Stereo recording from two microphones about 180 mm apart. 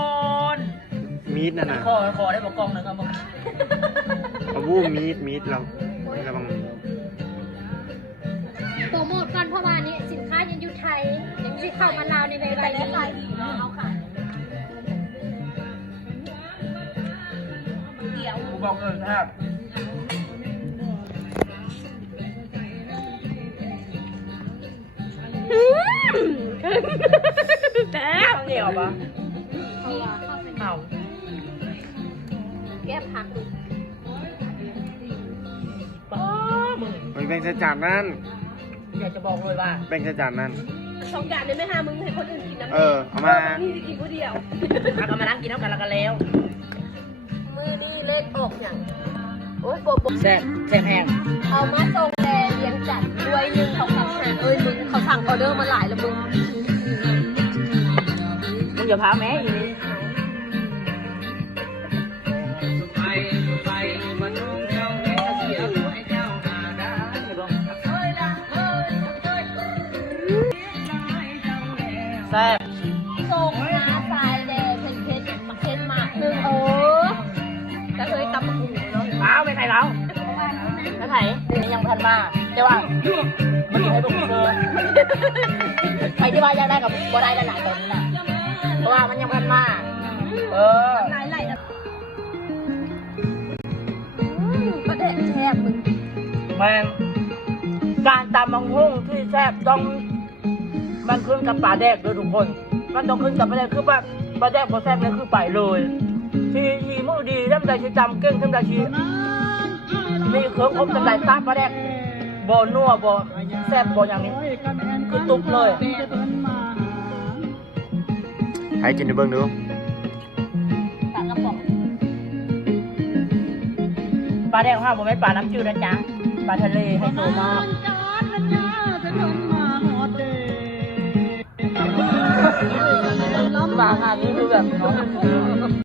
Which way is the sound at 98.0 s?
15° right (ahead or behind).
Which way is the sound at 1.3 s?
70° right (ahead or behind).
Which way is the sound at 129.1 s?
10° right (ahead or behind).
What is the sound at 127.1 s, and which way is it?
Speech, 35° right (ahead or behind).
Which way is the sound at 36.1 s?
55° right (ahead or behind).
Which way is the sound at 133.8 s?
25° right (ahead or behind).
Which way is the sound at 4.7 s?
60° right (ahead or behind).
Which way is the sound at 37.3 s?
15° right (ahead or behind).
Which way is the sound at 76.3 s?
10° right (ahead or behind).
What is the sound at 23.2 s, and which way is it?
Music, 65° right (ahead or behind).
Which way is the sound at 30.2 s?
60° right (ahead or behind).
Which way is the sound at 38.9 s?
55° right (ahead or behind).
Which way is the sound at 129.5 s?
30° right (ahead or behind).